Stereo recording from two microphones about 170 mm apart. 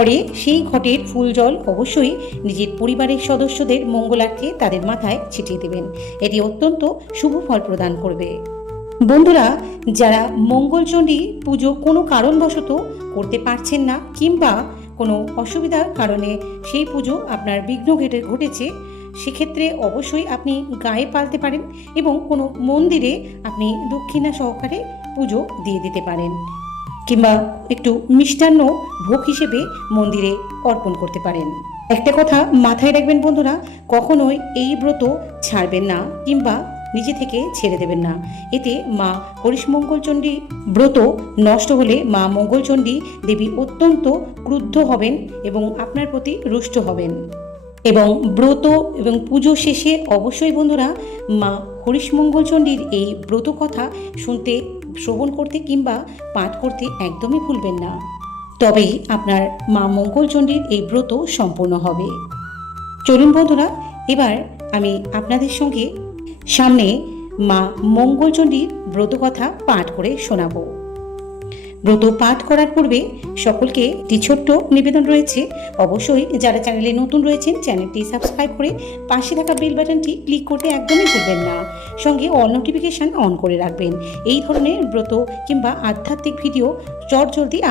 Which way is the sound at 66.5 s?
45° left (ahead or behind).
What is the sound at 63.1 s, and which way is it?
Speech, 45° left (ahead or behind).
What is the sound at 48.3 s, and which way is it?
Speech, 40° left (ahead or behind).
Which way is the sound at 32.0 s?
50° left (ahead or behind).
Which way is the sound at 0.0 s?
45° left (ahead or behind).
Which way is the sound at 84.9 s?
45° left (ahead or behind).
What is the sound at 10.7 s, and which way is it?
A woman's voice, 40° left (ahead or behind).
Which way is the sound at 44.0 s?
50° left (ahead or behind).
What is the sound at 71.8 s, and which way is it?
Speech, 45° left (ahead or behind).